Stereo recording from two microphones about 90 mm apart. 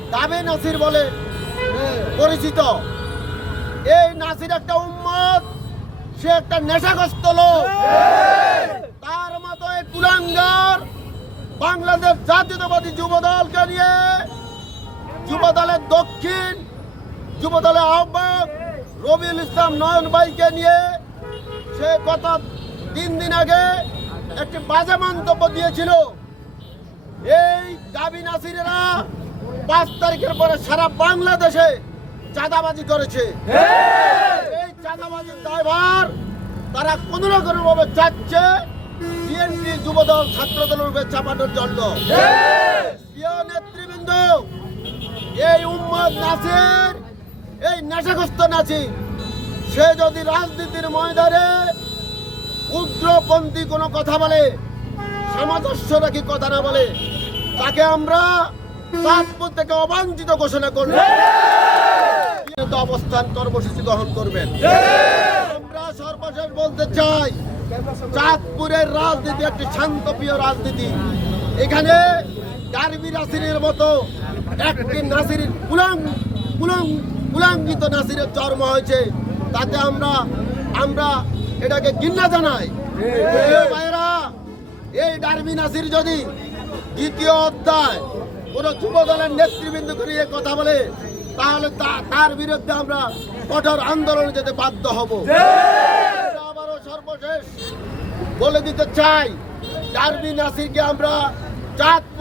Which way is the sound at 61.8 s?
15° left (ahead or behind).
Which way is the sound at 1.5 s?
10° left (ahead or behind).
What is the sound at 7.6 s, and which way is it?
Speech, 15° left (ahead or behind).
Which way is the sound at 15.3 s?
5° left (ahead or behind).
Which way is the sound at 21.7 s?
Centre (ahead or behind).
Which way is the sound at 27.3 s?
5° left (ahead or behind).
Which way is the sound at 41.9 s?
15° left (ahead or behind).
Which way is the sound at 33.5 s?
15° left (ahead or behind).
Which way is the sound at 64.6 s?
15° left (ahead or behind).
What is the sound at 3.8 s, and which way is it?
A man's voice, centre (ahead or behind).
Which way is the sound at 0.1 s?
Centre (ahead or behind).